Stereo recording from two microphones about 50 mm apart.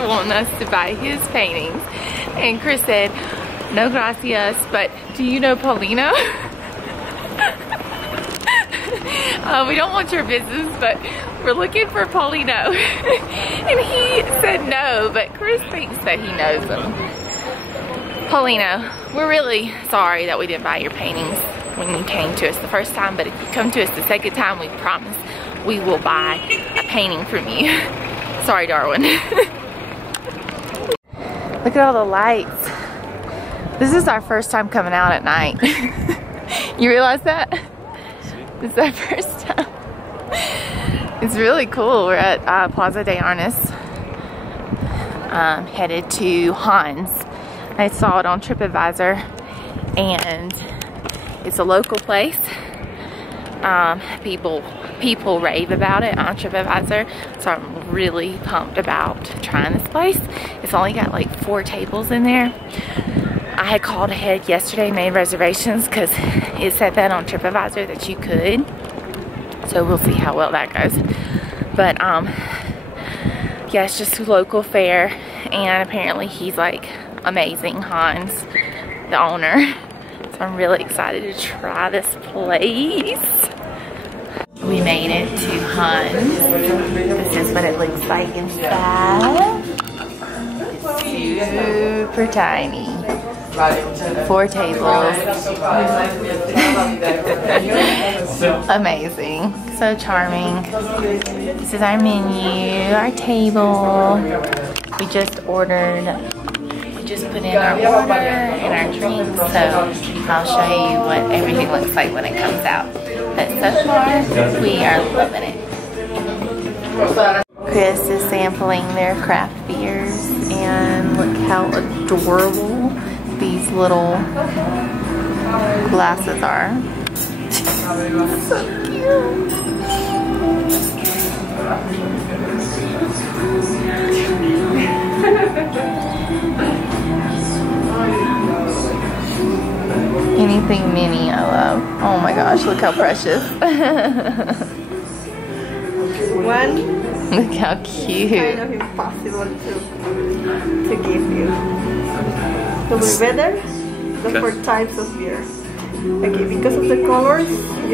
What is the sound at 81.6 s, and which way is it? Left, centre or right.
Speech, centre.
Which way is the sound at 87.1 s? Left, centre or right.
Right.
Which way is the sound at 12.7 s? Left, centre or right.
Left.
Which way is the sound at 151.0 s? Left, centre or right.
Right.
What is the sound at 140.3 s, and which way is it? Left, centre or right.
Music, centre.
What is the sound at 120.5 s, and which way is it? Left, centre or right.
Music, centre.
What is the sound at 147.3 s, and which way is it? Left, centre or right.
A woman's voice, centre.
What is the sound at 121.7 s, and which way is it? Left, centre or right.
A woman's voice, centre.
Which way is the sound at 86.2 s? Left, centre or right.
Left.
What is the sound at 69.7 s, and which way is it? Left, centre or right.
Speech, centre.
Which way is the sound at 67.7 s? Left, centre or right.
Centre.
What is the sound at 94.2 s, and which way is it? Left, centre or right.
A woman's voice, centre.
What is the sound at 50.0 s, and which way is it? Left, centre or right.
Speech, right.